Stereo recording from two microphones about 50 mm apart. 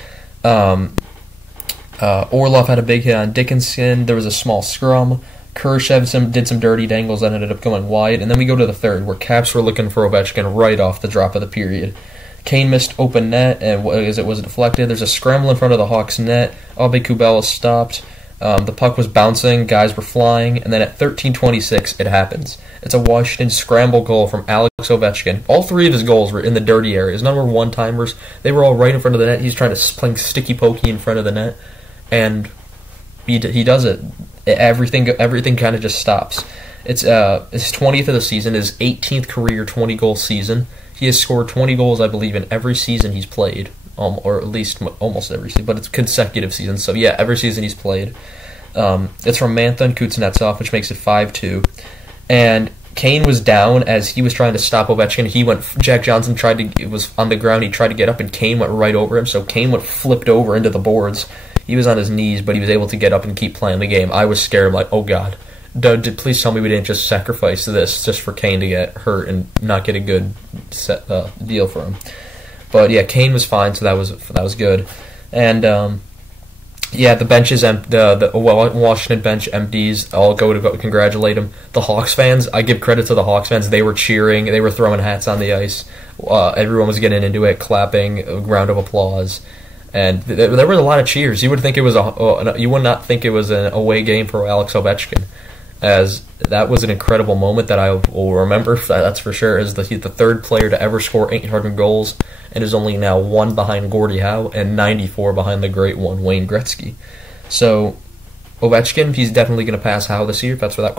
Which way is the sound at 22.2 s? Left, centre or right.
Centre.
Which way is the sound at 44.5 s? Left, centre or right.
Right.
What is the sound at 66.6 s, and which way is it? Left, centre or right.
Speech, right.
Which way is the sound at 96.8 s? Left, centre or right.
Right.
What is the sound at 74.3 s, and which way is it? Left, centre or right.
Speech, centre.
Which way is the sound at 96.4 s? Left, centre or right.
Centre.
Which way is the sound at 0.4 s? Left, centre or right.
Centre.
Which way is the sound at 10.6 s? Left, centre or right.
Centre.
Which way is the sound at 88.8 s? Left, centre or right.
Right.